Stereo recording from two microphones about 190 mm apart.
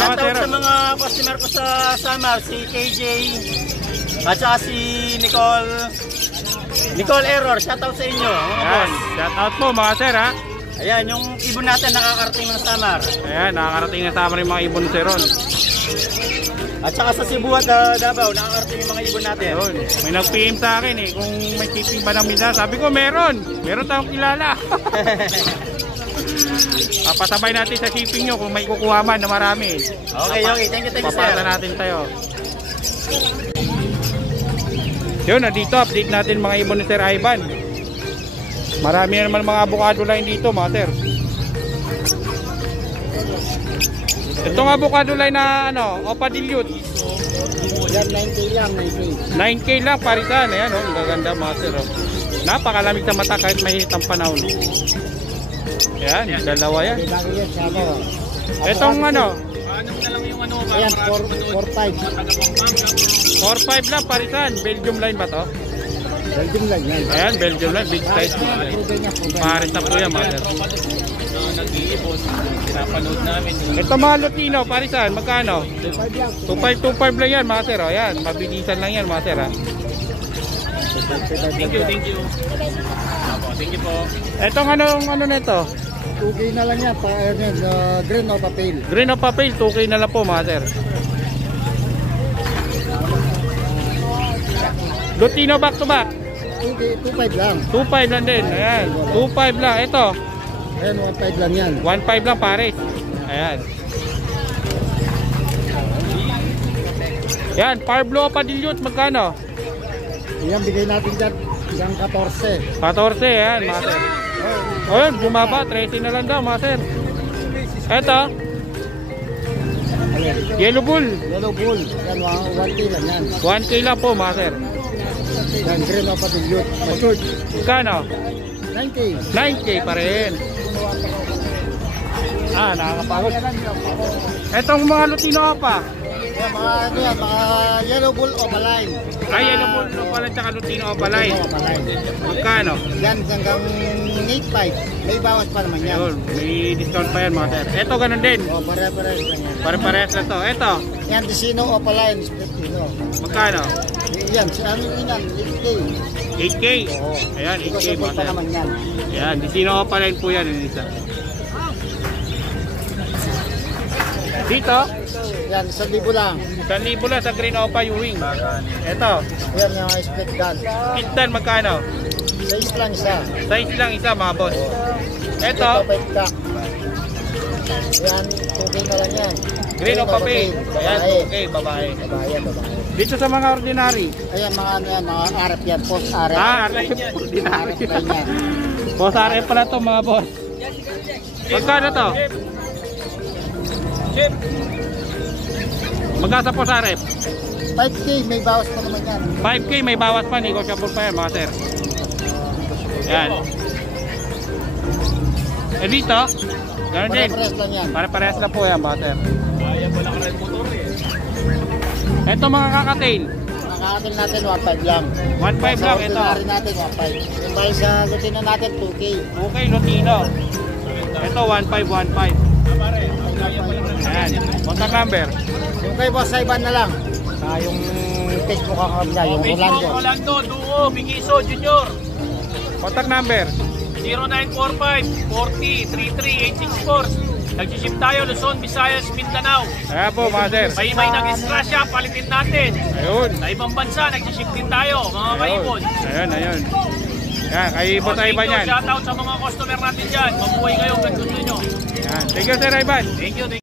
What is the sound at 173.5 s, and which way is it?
Speech, centre (ahead or behind).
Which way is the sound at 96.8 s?
50° right (ahead or behind).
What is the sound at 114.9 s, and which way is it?
Speech, 10° right (ahead or behind).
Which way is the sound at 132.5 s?
25° right (ahead or behind).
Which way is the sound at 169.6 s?
15° left (ahead or behind).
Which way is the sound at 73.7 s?
15° right (ahead or behind).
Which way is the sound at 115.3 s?
10° right (ahead or behind).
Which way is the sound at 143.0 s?
45° left (ahead or behind).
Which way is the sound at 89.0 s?
10° right (ahead or behind).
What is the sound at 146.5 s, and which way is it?
Speech, 10° right (ahead or behind).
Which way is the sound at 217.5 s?
40° left (ahead or behind).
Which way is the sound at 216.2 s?
20° left (ahead or behind).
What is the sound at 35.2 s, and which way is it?
Speech, 5° right (ahead or behind).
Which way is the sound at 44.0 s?
Centre (ahead or behind).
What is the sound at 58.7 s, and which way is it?
Speech, 10° right (ahead or behind).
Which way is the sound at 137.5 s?
35° left (ahead or behind).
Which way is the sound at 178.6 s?
50° left (ahead or behind).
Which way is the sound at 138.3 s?
40° left (ahead or behind).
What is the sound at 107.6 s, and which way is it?
Speech, 5° right (ahead or behind).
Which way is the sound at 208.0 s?
15° right (ahead or behind).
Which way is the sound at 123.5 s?
5° right (ahead or behind).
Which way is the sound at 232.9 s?
10° right (ahead or behind).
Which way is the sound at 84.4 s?
10° right (ahead or behind).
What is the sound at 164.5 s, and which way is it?
Speech, 10° right (ahead or behind).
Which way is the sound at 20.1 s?
5° right (ahead or behind).